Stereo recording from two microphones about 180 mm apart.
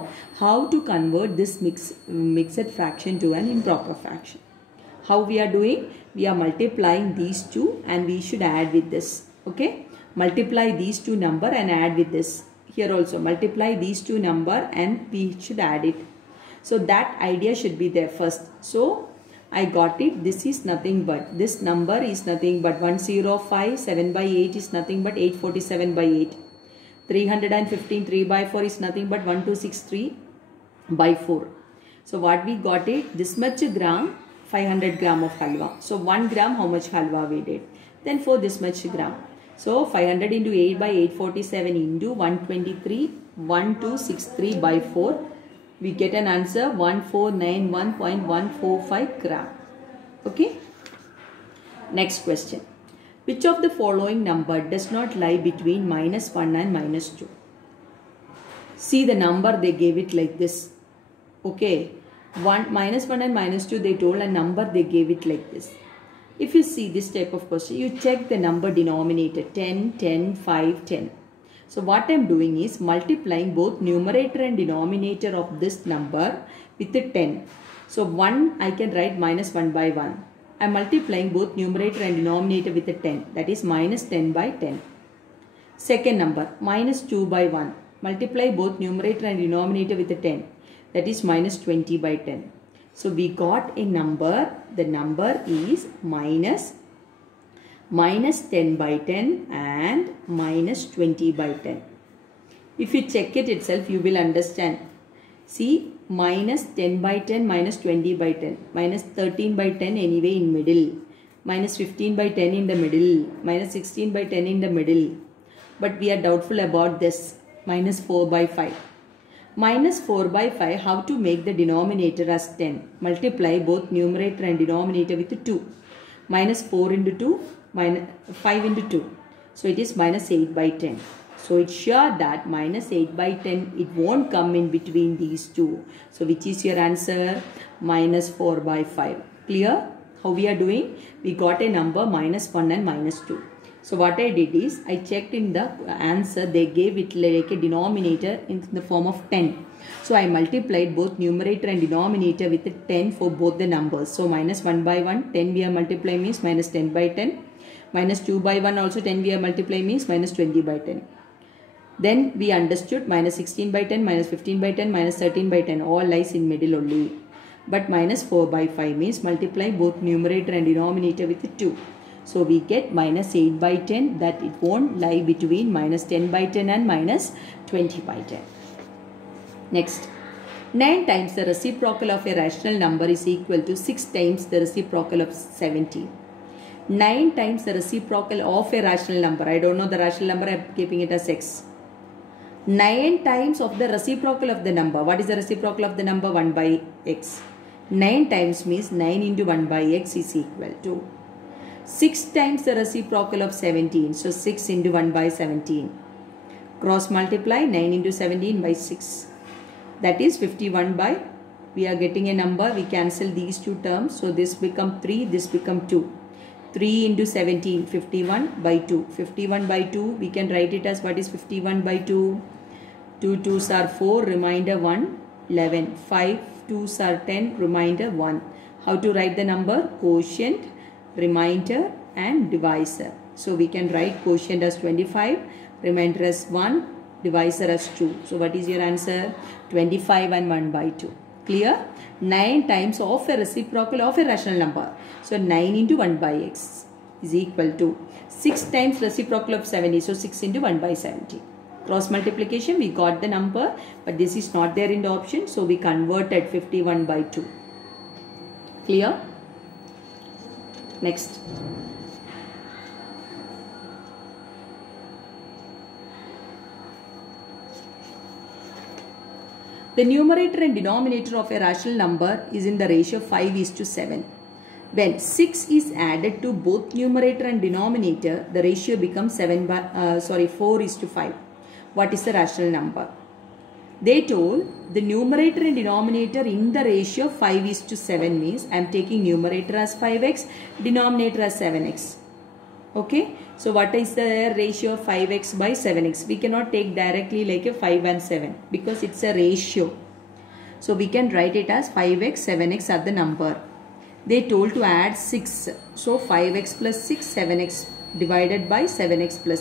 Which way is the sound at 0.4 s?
45° right (ahead or behind).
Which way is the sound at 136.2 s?
45° right (ahead or behind).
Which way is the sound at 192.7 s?
45° right (ahead or behind).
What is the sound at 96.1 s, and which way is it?
A woman's voice, 40° right (ahead or behind).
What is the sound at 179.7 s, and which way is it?
A woman's voice, 35° right (ahead or behind).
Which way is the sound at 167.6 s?
40° right (ahead or behind).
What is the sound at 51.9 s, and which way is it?
A woman's voice, 30° right (ahead or behind).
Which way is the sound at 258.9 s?
25° right (ahead or behind).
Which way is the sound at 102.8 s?
40° right (ahead or behind).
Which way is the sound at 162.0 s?
40° right (ahead or behind).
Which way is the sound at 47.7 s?
30° right (ahead or behind).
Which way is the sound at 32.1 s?
40° right (ahead or behind).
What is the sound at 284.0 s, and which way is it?
A woman's voice, 45° right (ahead or behind).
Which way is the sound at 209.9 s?
45° right (ahead or behind).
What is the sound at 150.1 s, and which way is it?
A woman's voice, 45° right (ahead or behind).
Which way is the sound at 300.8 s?
50° right (ahead or behind).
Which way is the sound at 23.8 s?
40° right (ahead or behind).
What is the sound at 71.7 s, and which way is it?
A woman's voice, 35° right (ahead or behind).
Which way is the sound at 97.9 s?
40° right (ahead or behind).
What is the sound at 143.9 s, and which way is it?
A woman's voice, 40° right (ahead or behind).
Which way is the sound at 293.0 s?
45° right (ahead or behind).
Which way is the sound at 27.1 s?
40° right (ahead or behind).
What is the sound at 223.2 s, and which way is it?
A woman's voice, 45° right (ahead or behind).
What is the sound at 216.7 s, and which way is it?
A woman's voice, 45° right (ahead or behind).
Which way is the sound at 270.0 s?
45° right (ahead or behind).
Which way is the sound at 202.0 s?
45° right (ahead or behind).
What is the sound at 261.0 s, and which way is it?
Speech, 30° right (ahead or behind).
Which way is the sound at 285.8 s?
45° right (ahead or behind).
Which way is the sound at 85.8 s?
40° right (ahead or behind).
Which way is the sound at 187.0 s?
45° right (ahead or behind).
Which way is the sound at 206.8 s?
45° right (ahead or behind).